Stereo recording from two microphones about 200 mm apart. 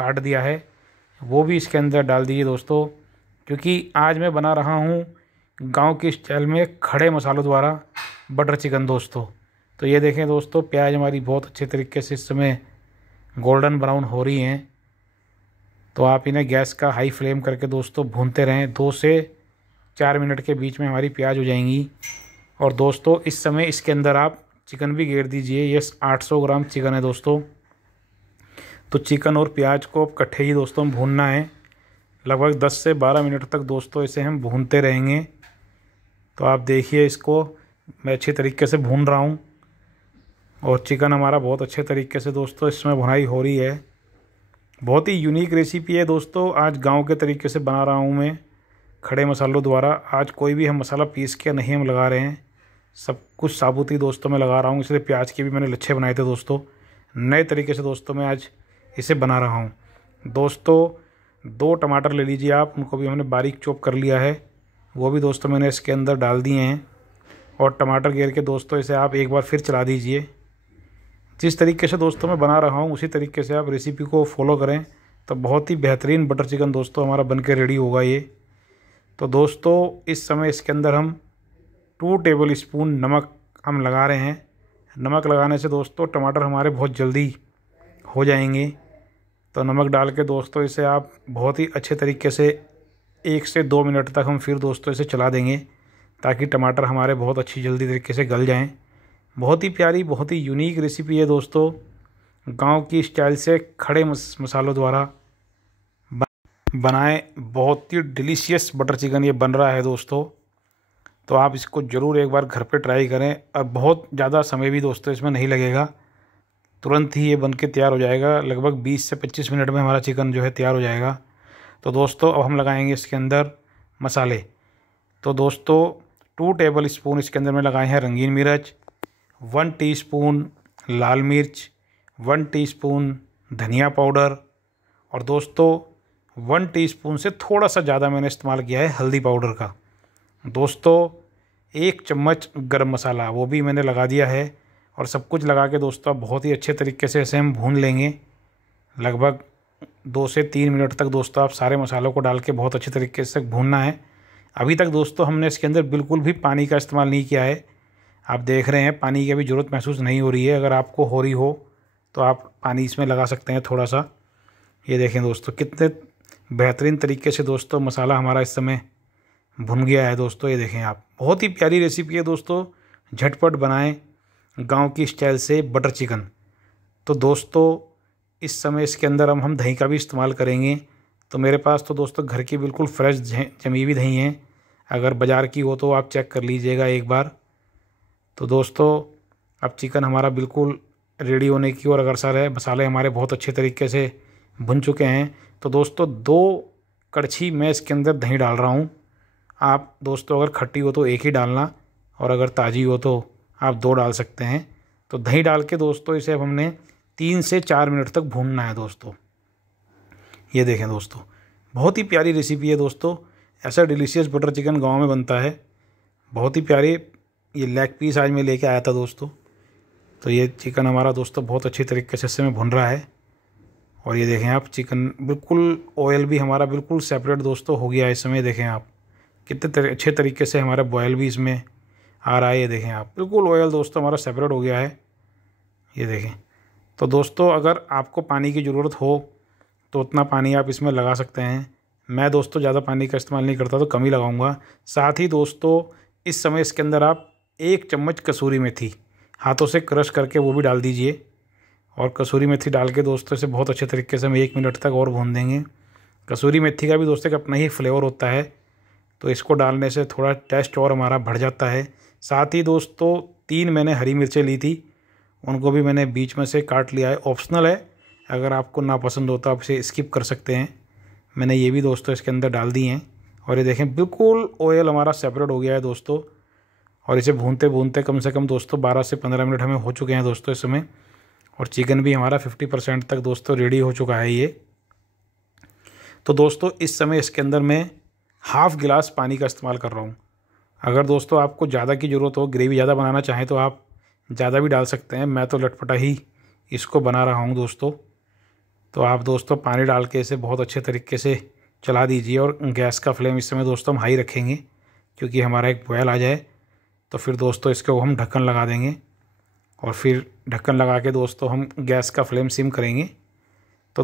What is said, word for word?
काट दिया है वो भी इसके अंदर डाल दीजिए दोस्तों, क्योंकि आज मैं बना रहा हूँ गांव के स्टाइल में खड़े मसालों द्वारा बटर चिकन दोस्तों। तो ये देखें दोस्तों, प्याज हमारी बहुत अच्छे तरीके से इस समय गोल्डन ब्राउन हो रही हैं। तो आप इन्हें गैस का हाई फ्लेम करके दोस्तों भूनते रहें, दो से चार मिनट के बीच में हमारी प्याज हो जाएंगी। और दोस्तों इस समय इसके अंदर आप चिकन भी घेर दीजिए। ये आठ सौ ग्राम चिकन है दोस्तों। तो चिकन और प्याज को इकट्ठे ही दोस्तों भूनना है, लगभग दस से बारह मिनट तक दोस्तों इसे हम भूनते रहेंगे। तो आप देखिए, इसको मैं अच्छी तरीके से भून रहा हूँ और चिकन हमारा बहुत अच्छे तरीके से दोस्तों इसमें भुनाई हो रही है। बहुत ही यूनिक रेसिपी है दोस्तों, आज गांव के तरीके से बना रहा हूँ मैं खड़े मसालों द्वारा। आज कोई भी हम मसाला पीस के नहीं हम लगा रहे हैं, सब कुछ साबुत ही दोस्तों मैं लगा रहा हूँ। इसलिए प्याज के भी मैंने लच्छे बनाए थे दोस्तों, नए तरीके से दोस्तों मैं आज इसे बना रहा हूँ। दोस्तों दो टमाटर ले लीजिए आप, उनको भी हमने बारीक चॉप कर लिया है, वो भी दोस्तों मैंने इसके अंदर डाल दिए हैं। और टमाटर घेर के दोस्तों इसे आप एक बार फिर चला दीजिए। जिस तरीके से दोस्तों मैं बना रहा हूँ उसी तरीके से आप रेसिपी को फॉलो करें तो बहुत ही बेहतरीन बटर चिकन दोस्तों हमारा बन के रेडी होगा ये। तो दोस्तों इस समय इसके अंदर हम टू टेबल स्पून नमक हम लगा रहे हैं। नमक लगाने से दोस्तों टमाटर हमारे बहुत जल्दी हो जाएंगे। तो नमक डाल के दोस्तों इसे आप बहुत ही अच्छे तरीके से एक से दो मिनट तक हम फिर दोस्तों इसे चला देंगे ताकि टमाटर हमारे बहुत अच्छी जल्दी तरीके से गल जाएं। बहुत ही प्यारी, बहुत ही यूनिक रेसिपी है दोस्तों, गांव की स्टाइल से खड़े मस, मसालों द्वारा बनाए बहुत ही डिलीशियस बटर चिकन ये बन रहा है दोस्तों। तो आप इसको ज़रूर एक बार घर पे ट्राई करें और बहुत ज़्यादा समय भी दोस्तों इसमें नहीं लगेगा, तुरंत ही ये बन के तैयार हो जाएगा। लगभग बीस से पच्चीस मिनट में हमारा चिकन जो है तैयार हो जाएगा। तो दोस्तों अब हम लगाएंगे इसके अंदर मसाले। तो दोस्तों टू टेबल स्पून इसके अंदर में लगाए हैं रंगीन मिर्च, वन टीस्पून लाल मिर्च, वन टीस्पून धनिया पाउडर और दोस्तों वन टीस्पून से थोड़ा सा ज़्यादा मैंने इस्तेमाल किया है हल्दी पाउडर का। दोस्तों एक चम्मच गरम मसाला वो भी मैंने लगा दिया है। और सब कुछ लगा के दोस्तों बहुत ही अच्छे तरीके से इसे हम भून लेंगे। लगभग दो से तीन मिनट तक दोस्तों आप सारे मसालों को डाल के बहुत अच्छे तरीके से भूनना है। अभी तक दोस्तों हमने इसके अंदर बिल्कुल भी पानी का इस्तेमाल नहीं किया है। आप देख रहे हैं पानी की अभी ज़रूरत महसूस नहीं हो रही है। अगर आपको हो रही हो तो आप पानी इसमें लगा सकते हैं थोड़ा सा। ये देखें दोस्तों कितने बेहतरीन तरीके से दोस्तों मसाला हमारा इस समय भुन गया है दोस्तों, ये देखें आप। बहुत ही प्यारी रेसिपी है दोस्तों, झटपट बनाएं गांव की स्टाइल से बटर चिकन। तो दोस्तों इस समय इसके अंदर हम हम दही का भी इस्तेमाल करेंगे। तो मेरे पास तो दोस्तों घर की बिल्कुल फ्रेश जमी हुई दही है, अगर बाज़ार की हो तो आप चेक कर लीजिएगा एक बार। तो दोस्तों अब चिकन हमारा बिल्कुल रेडी होने की ओर अग्रसर है। मसाले हमारे बहुत अच्छे तरीके से भुन चुके हैं। तो दोस्तों दो कड़छी मैं इसके अंदर दही डाल रहा हूँ। आप दोस्तों अगर खट्टी हो तो एक ही डालना, और अगर ताज़ी हो तो आप दो डाल सकते हैं। तो दही डाल के दोस्तों इसे अब हमने तीन से चार मिनट तक भूनना है दोस्तों। ये देखें दोस्तों, बहुत ही प्यारी रेसिपी है दोस्तों। ऐसा डिलीशियस बटर चिकन गांव में बनता है, बहुत ही प्यारे। ये लेग पीस आज मैं लेके आया था दोस्तों। तो ये चिकन हमारा दोस्तों बहुत अच्छी तरीके से इसमें भुन रहा है। और ये देखें आप, चिकन बिल्कुल ऑयल भी हमारा बिल्कुल सेपरेट दोस्तों हो गया है इस समय। देखें आप कितने तर, अच्छे तरीके से हमारा बॉयल भी इसमें आ रहा है। ये देखें आप, बिल्कुल ऑयल दोस्तों हमारा सेपरेट हो गया है। ये देखें। तो दोस्तों अगर आपको पानी की ज़रूरत हो तो उतना पानी आप इसमें लगा सकते हैं। मैं दोस्तों ज़्यादा पानी का इस्तेमाल नहीं करता, तो कम ही लगाऊंगा। साथ ही दोस्तों इस समय इसके अंदर आप एक चम्मच कसूरी मेथी हाथों से क्रश करके वो भी डाल दीजिए। और कसूरी मेथी डाल के दोस्तों इसे बहुत अच्छे तरीके से हम एक मिनट तक और भून देंगे। कसूरी मेथी का भी दोस्तों अपना ही फ्लेवर होता है, तो इसको डालने से थोड़ा टेस्ट और हमारा बढ़ जाता है। साथ ही दोस्तों तीन मैंने हरी मिर्चें ली थी, उनको भी मैंने बीच में से काट लिया है। ऑप्शनल है, अगर आपको ना पसंद होता आप इसे स्किप कर सकते हैं। मैंने ये भी दोस्तों इसके अंदर डाल दी हैं। और ये देखें बिल्कुल ऑयल हमारा सेपरेट हो गया है दोस्तों। और इसे भूनते भूनते कम से कम दोस्तों बारह से पंद्रह मिनट हमें हो चुके हैं दोस्तों इस समय। और चिकन भी हमारा पचास परसेंट तक दोस्तों रेडी हो चुका है ये। तो दोस्तों इस समय इसके अंदर मैं हाफ़ गिलास पानी का इस्तेमाल कर रहा हूँ। अगर दोस्तों आपको ज़्यादा की ज़रूरत हो, ग्रेवी ज़्यादा बनाना चाहें तो आप ज़्यादा भी डाल सकते हैं। मैं तो लटपटा ही इसको बना रहा हूँ दोस्तों। तो आप दोस्तों पानी डाल के इसे बहुत अच्छे तरीके से चला दीजिए। और गैस का फ्लेम इस समय दोस्तों हम हाई रखेंगे, क्योंकि हमारा एक बॉयल आ जाए। तो फिर दोस्तों इसको हम ढक्कन लगा देंगे, और फिर ढक्कन लगा के दोस्तों हम गैस का फ्लेम सिम करेंगे।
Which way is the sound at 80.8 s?
30° right (ahead or behind).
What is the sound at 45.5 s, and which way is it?
Speech, 15° right (ahead or behind).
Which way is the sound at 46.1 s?
30° right (ahead or behind).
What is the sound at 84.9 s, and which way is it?
Speech, 35° right (ahead or behind).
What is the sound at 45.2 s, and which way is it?
Speech, 35° right (ahead or behind).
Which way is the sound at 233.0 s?
35° right (ahead or behind).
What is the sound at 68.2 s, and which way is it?
Speech, 30° right (ahead or behind).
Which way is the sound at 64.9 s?
30° right (ahead or behind).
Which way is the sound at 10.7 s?
10° right (ahead or behind).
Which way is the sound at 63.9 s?
10° right (ahead or behind).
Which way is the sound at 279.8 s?
30° right (ahead or behind).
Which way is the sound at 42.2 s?
35° right (ahead or behind).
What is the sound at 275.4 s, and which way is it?
Speech, 30° right (ahead or behind).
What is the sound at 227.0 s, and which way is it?
Speech, 10° right (ahead or behind).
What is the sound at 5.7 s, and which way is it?
Speech, 35° right (ahead or behind).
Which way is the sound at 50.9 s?
10° right (ahead or behind).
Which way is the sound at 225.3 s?
30° right (ahead or behind).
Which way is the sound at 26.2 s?
35° right (ahead or behind).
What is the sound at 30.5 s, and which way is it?
Speech, 30° right (ahead or behind).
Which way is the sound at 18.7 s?
30° right (ahead or behind).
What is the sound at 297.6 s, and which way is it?
Speech, 30° right (ahead or behind).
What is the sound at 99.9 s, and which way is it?
Speech, 30° right (ahead or behind).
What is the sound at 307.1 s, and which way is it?
Speech, 30° right (ahead or behind).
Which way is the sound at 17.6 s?
30° right (ahead or behind).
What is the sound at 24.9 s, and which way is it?
Speech, 10° right (ahead or behind).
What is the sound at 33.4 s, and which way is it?
Speech, 30° right (ahead or behind).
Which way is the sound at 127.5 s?
Centre (ahead or behind).